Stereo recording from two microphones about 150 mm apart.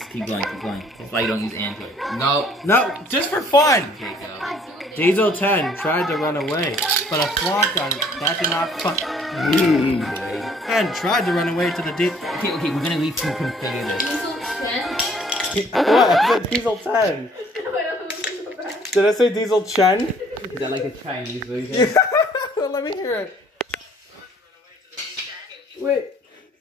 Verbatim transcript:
Keep going, keep going. That's why you don't use Android. No. No, just for fun. Okay, go. Diesel ten tried to run away, but a flock gun that did not fuck. Mm. And tried to run away to the diesel. Okay, okay, we're gonna leave two competitors. Diesel ten? What? I said Diesel ten. Did I say Diesel Chen? Is that like a Chinese version? Let me hear it. Wait.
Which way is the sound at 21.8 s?
25° left (ahead or behind).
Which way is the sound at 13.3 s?
Centre (ahead or behind).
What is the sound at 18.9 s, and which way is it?
Speech, centre (ahead or behind).